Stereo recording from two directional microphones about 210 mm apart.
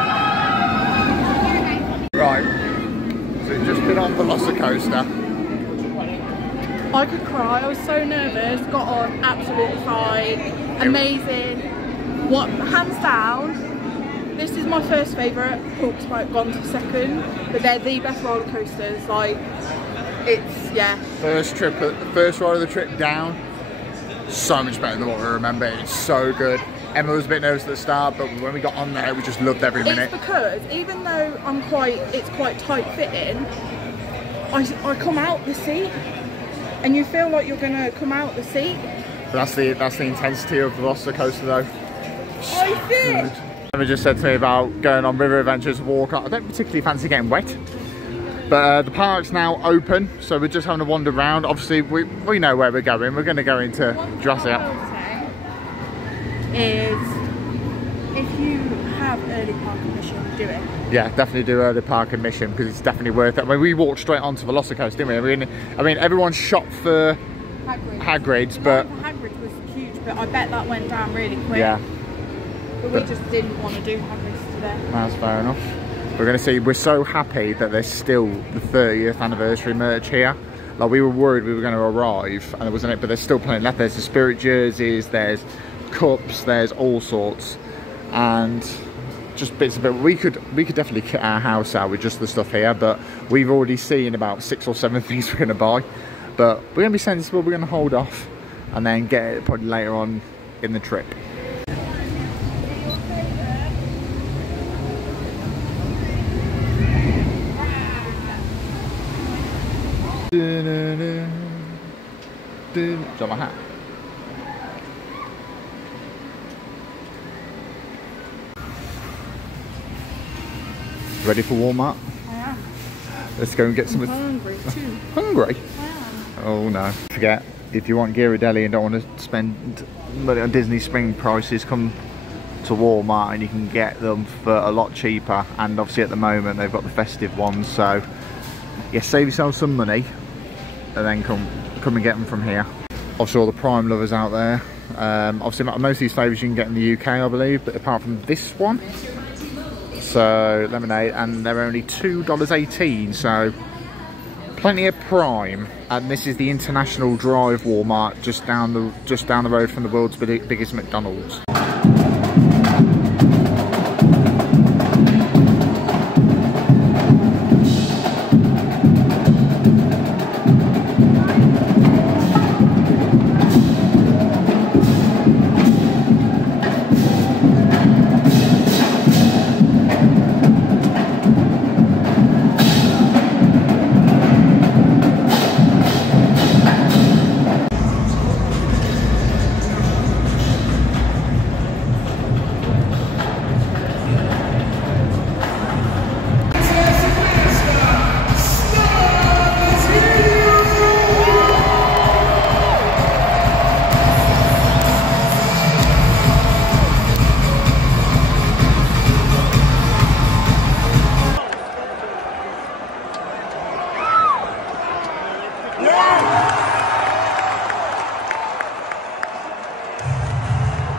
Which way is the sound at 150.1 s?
10° right (ahead or behind).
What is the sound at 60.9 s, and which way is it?
A man's voice, 10° right (ahead or behind).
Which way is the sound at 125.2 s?
Centre (ahead or behind).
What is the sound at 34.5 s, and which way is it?
Speech, 15° right (ahead or behind).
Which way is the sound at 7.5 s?
15° right (ahead or behind).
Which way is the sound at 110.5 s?
10° right (ahead or behind).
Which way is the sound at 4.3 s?
5° left (ahead or behind).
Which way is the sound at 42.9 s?
20° right (ahead or behind).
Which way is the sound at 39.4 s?
5° left (ahead or behind).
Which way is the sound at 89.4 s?
10° right (ahead or behind).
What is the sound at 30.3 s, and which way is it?
A woman's voice, 20° right (ahead or behind).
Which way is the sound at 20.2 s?
20° right (ahead or behind).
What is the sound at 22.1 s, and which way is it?
Speech, centre (ahead or behind).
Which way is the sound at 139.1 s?
10° right (ahead or behind).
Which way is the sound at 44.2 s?
5° right (ahead or behind).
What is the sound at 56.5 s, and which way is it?
A man's voice, 10° right (ahead or behind).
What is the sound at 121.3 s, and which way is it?
Speech, 5° left (ahead or behind).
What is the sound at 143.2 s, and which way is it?
Speech, 5° right (ahead or behind).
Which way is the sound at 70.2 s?
5° right (ahead or behind).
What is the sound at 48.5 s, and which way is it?
A man's voice, 10° right (ahead or behind).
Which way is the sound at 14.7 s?
20° right (ahead or behind).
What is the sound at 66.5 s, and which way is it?
Speech, 10° right (ahead or behind).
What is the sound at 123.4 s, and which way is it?
Speech, 5° right (ahead or behind).